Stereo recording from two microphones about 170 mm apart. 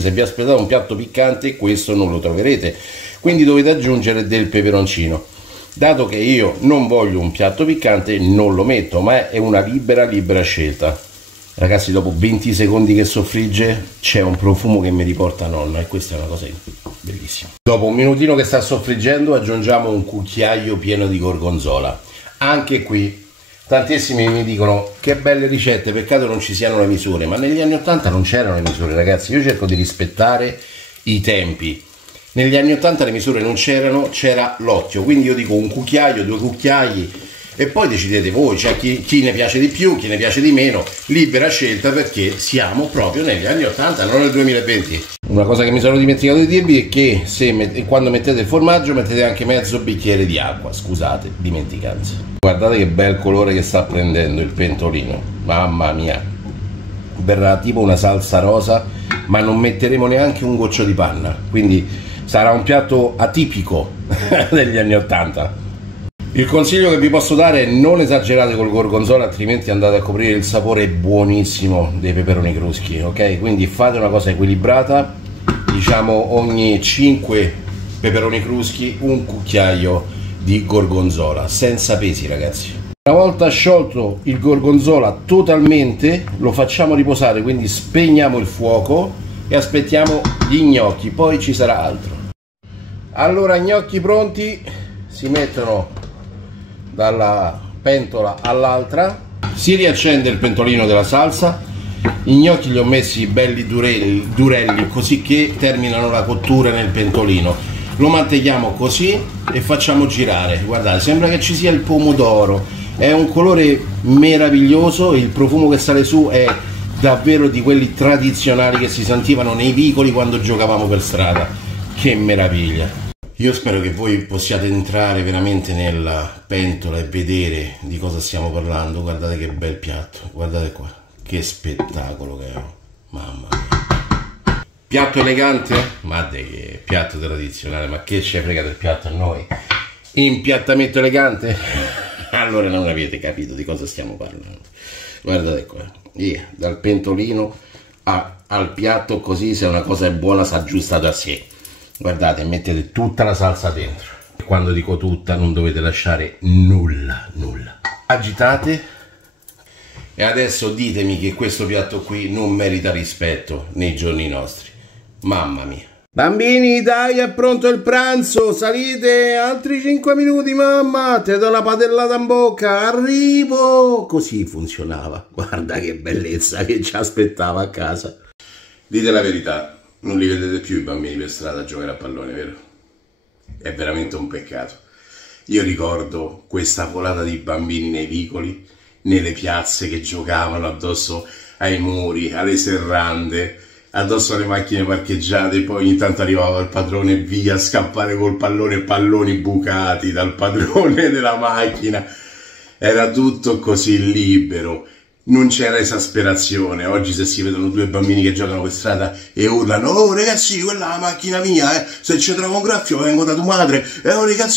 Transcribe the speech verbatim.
Se vi aspettate un piatto piccante, questo non lo troverete, quindi dovete aggiungere del peperoncino. Dato che io non voglio un piatto piccante, non lo metto, ma è una libera libera scelta. Ragazzi, dopo venti secondi che soffrigge c'è un profumo che mi riporta a nonna, e questa è una cosa bellissima. Dopo un minutino che sta soffriggendo aggiungiamo un cucchiaio pieno di gorgonzola. Anche qui tantissimi mi dicono che belle ricette, peccato non ci siano le misure, ma negli anni ottanta non c'erano le misure, ragazzi. Io cerco di rispettare i tempi. Negli anni ottanta le misure non c'erano, c'era l'occhio, quindi io dico un cucchiaio, due cucchiai, e poi decidete voi, cioè chi, chi ne piace di più, chi ne piace di meno, libera scelta, perché siamo proprio negli anni ottanta, non nel duemilaventi. Una cosa che mi sono dimenticato di dirvi è che se met- quando mettete il formaggio mettete anche mezzo bicchiere di acqua, scusate, dimenticanza. Guardate che bel colore che sta prendendo il pentolino, mamma mia, verrà tipo una salsa rosa, ma non metteremo neanche un goccio di panna, quindi sarà un piatto atipico degli anni ottanta. Il consiglio che vi posso dare è non esagerate col gorgonzola, altrimenti andate a coprire il sapore buonissimo dei peperoni cruschi, ok? Quindi fate una cosa equilibrata, diciamo ogni cinque peperoni cruschi un cucchiaio di gorgonzola, senza pesi, ragazzi. Una volta sciolto il gorgonzola totalmente lo facciamo riposare, quindi spegniamo il fuoco e aspettiamo gli gnocchi, poi ci sarà altro. Allora, gnocchi pronti, si mettono dalla pentola all'altra, si riaccende il pentolino della salsa, i gnocchi li ho messi belli durelli, durelli così che terminano la cottura nel pentolino, lo manteghiamo così e facciamo girare. Guardate, sembra che ci sia il pomodoro, è un colore meraviglioso, il profumo che sale su è davvero di quelli tradizionali che si sentivano nei vicoli quando giocavamo per strada. Che meraviglia! Io spero che voi possiate entrare veramente nella pentola e vedere di cosa stiamo parlando. Guardate che bel piatto, guardate qua, che spettacolo che è, mamma mia. Piatto elegante? Ma dei, piatto tradizionale, ma che ci frega del piatto a noi? Impiattamento elegante? Allora non avete capito di cosa stiamo parlando. Guardate qua, yeah, dal pentolino a, al piatto, così se una cosa è buona si aggiusta da sé. Guardate, mettete tutta la salsa dentro. E quando dico tutta non dovete lasciare nulla, nulla. Agitate e adesso ditemi che questo piatto qui non merita rispetto nei giorni nostri. Mamma mia. Bambini, dai, è pronto il pranzo, salite, altri cinque minuti mamma, ti do una padellata in bocca, arrivo. Così funzionava, guarda che bellezza che ci aspettava a casa. Dite la verità. Non li vedete più i bambini per strada a giocare a pallone, vero? È veramente un peccato. Io ricordo questa volata di bambini nei vicoli, nelle piazze che giocavano addosso ai muri, alle serrande, addosso alle macchine parcheggiate, poi ogni tanto arrivava il padrone e via a scappare col pallone, palloni bucati dal padrone della macchina. Era tutto così libero. Non c'era esasperazione. Oggi se si vedono due bambini che giocano per strada e urlano: oh ragazzi, quella è la macchina mia, eh. Se ci trovo un graffio vengo da tua madre, eh oh ragazzi.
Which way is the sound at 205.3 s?
5° left (ahead or behind).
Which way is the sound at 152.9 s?
15° right (ahead or behind).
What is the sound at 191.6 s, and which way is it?
Speech, 5° left (ahead or behind).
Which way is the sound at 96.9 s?
35° right (ahead or behind).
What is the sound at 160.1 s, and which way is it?
Speech, 50° right (ahead or behind).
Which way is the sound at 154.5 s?
20° right (ahead or behind).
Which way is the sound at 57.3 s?
35° right (ahead or behind).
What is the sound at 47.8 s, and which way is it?
Speech, 35° right (ahead or behind).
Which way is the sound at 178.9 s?
5° left (ahead or behind).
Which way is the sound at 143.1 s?
50° right (ahead or behind).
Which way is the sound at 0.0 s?
40° right (ahead or behind).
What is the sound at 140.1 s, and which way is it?
A man's voice, 35° right (ahead or behind).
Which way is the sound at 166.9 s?
5° left (ahead or behind).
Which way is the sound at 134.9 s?
50° right (ahead or behind).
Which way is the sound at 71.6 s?
35° right (ahead or behind).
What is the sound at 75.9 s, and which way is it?
Speech, 30° right (ahead or behind).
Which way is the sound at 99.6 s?
40° right (ahead or behind).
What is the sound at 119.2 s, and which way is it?
A man's voice, 40° right (ahead or behind).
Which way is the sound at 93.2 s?
30° right (ahead or behind).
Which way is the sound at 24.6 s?
20° right (ahead or behind).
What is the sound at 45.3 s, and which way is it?
Speech, 35° right (ahead or behind).